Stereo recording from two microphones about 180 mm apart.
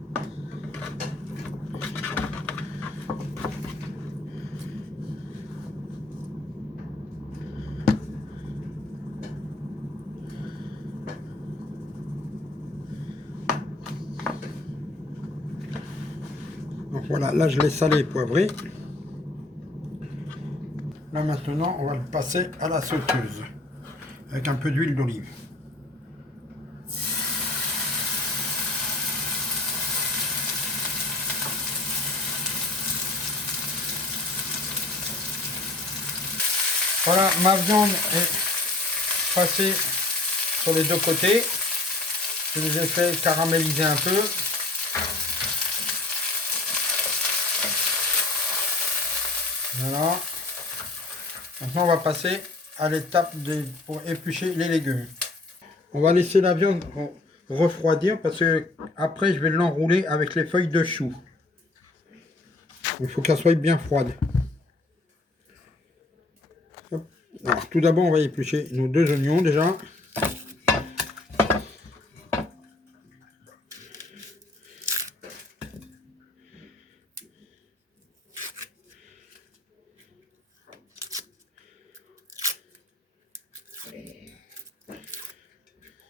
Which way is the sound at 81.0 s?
20° right (ahead or behind).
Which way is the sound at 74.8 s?
15° right (ahead or behind).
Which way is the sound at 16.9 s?
40° right (ahead or behind).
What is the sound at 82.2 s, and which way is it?
Crunch, 20° right (ahead or behind).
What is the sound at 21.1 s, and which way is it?
A man's voice, 35° right (ahead or behind).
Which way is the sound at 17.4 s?
35° right (ahead or behind).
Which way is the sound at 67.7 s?
40° right (ahead or behind).